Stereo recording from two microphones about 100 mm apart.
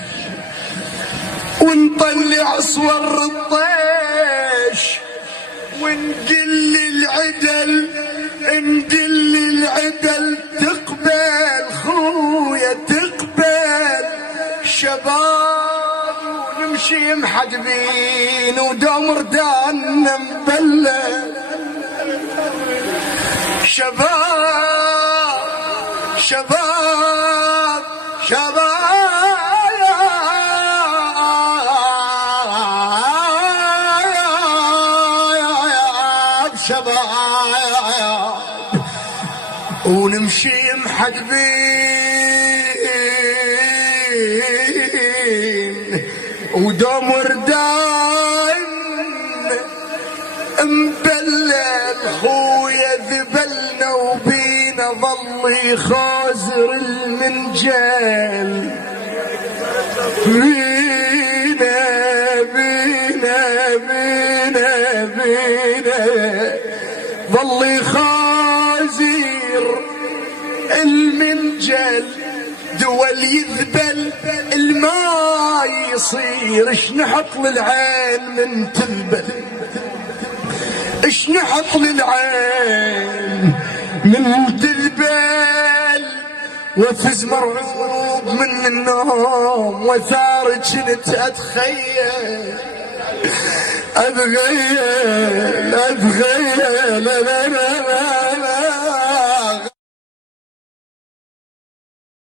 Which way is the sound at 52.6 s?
25° left (ahead or behind).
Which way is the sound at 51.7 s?
20° left (ahead or behind).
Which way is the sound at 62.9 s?
30° left (ahead or behind).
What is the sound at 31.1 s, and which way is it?
Music, 50° left (ahead or behind).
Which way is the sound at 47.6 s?
50° left (ahead or behind).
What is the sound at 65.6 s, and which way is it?
Speech, 25° left (ahead or behind).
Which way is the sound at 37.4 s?
30° left (ahead or behind).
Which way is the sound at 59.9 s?
30° left (ahead or behind).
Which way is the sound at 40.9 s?
25° left (ahead or behind).